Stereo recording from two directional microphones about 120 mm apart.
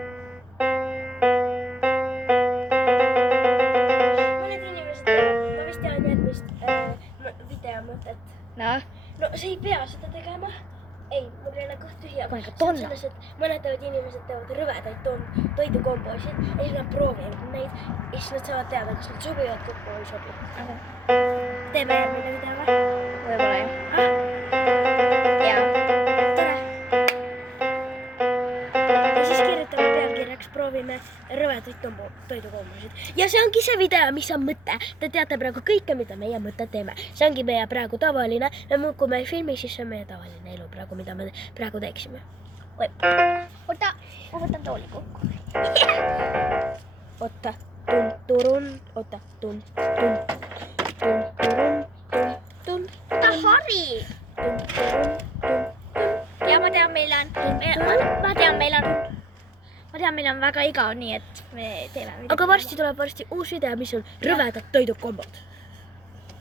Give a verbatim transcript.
No? No se ei pea sitä tekemään. Ei, mun ei ole kohta tyhjää. Sellaiset monet ihmiset teovat ryvätäitä toitukompoisit. Ei siinä proovia näitä. Ei siinä saa tehdä, koska ne sopii jotkut voi sopia. Okei. Tee meidän mitä pitää vai? Voi olla jo. Häh? Joo. Todella. Ja siis kirjoittava päiväkirjaksi proovia ne ryvätäitä toitukompoisit. Ja se onkin se video, missä on mutta. Te tiedätte praegu kaikkea mitä meidän mutta teemme. Se onkin meidän praegu tavallinen. Ja kun me filmisissä meidän tavallinen elu praegu mitä me praegu teeksimme. Oi. Ota, otan tuolikukku. Otta tun turun, otta tun tun tun turun tun tun. Ota Hari. Tun turun tun tun. Ja mä tean meillä on mä tean meillä on Mä tean meillä on väga igav nii, et me teeme. Aga varsti tuleb varsti uus video, mis on rõvedad toidukombod.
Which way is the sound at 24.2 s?
5° left (ahead or behind).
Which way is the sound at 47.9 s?
10° right (ahead or behind).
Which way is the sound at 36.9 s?
35° left (ahead or behind).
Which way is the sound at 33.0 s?
90° left.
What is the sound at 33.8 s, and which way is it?
A woman's voice, 40° left (ahead or behind).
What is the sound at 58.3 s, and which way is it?
Music, 40° left (ahead or behind).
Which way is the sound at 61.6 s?
30° left (ahead or behind).